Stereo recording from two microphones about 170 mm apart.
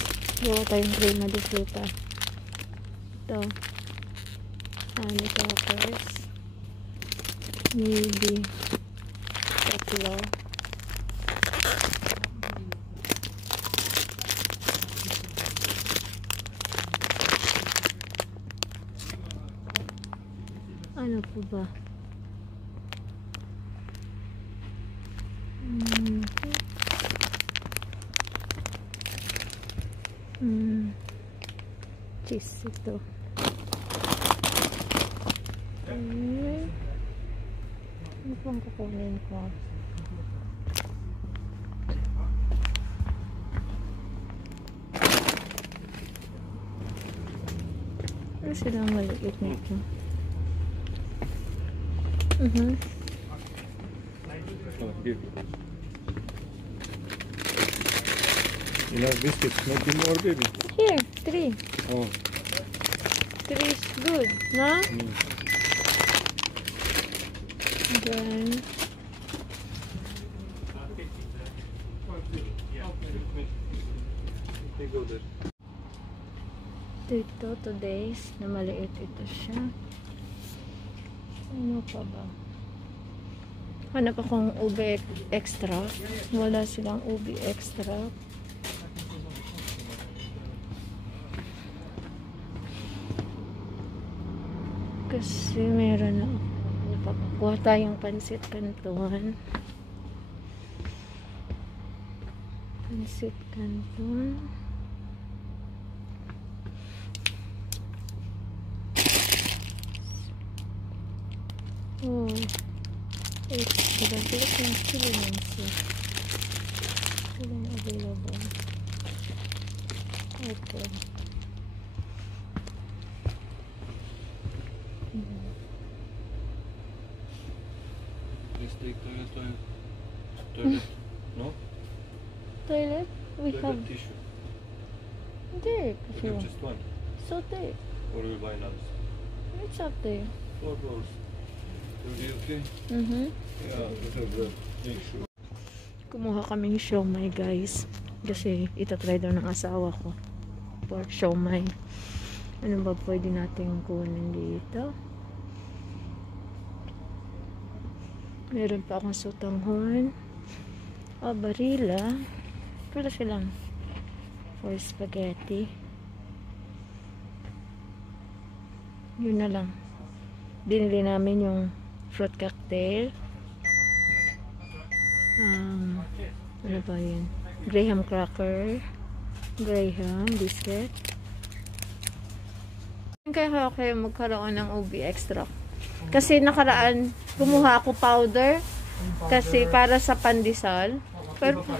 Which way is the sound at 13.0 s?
45° right (ahead or behind).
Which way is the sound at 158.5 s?
5° left (ahead or behind).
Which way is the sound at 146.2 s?
5° right (ahead or behind).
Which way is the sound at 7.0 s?
35° right (ahead or behind).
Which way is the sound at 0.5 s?
15° right (ahead or behind).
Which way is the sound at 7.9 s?
35° right (ahead or behind).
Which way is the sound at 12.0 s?
25° left (ahead or behind).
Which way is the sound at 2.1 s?
45° right (ahead or behind).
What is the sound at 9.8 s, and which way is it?
Speech, 5° left (ahead or behind).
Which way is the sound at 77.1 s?
15° right (ahead or behind).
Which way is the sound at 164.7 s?
5° right (ahead or behind).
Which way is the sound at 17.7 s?
30° left (ahead or behind).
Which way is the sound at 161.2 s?
5° right (ahead or behind).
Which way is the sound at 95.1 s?
Centre (ahead or behind).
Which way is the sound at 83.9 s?
5° right (ahead or behind).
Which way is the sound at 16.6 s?
20° right (ahead or behind).